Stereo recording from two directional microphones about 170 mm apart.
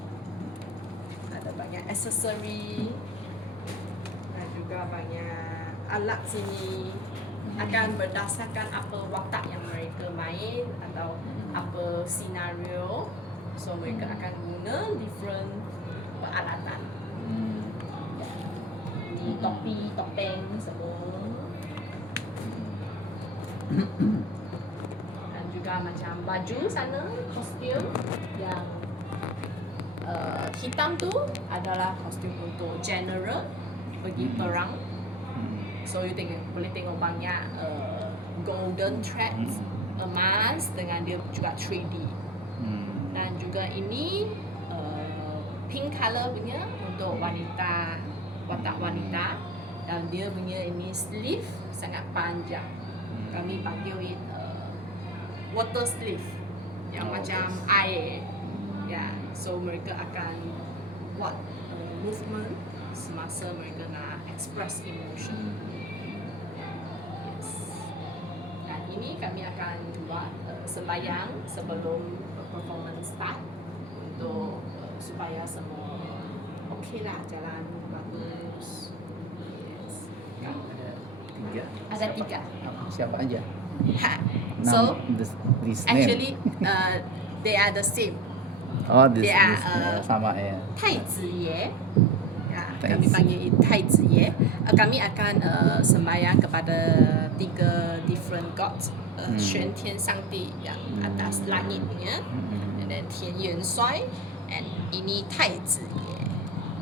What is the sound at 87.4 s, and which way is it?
A woman's voice, 70° right (ahead or behind).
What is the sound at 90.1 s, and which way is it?
Speech, 45° right (ahead or behind).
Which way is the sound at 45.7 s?
60° right (ahead or behind).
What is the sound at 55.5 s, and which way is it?
A woman's voice, 65° right (ahead or behind).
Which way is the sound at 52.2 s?
75° right (ahead or behind).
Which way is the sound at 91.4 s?
65° right (ahead or behind).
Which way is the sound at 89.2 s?
60° right (ahead or behind).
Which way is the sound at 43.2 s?
55° right (ahead or behind).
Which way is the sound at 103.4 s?
65° right (ahead or behind).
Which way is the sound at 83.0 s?
65° right (ahead or behind).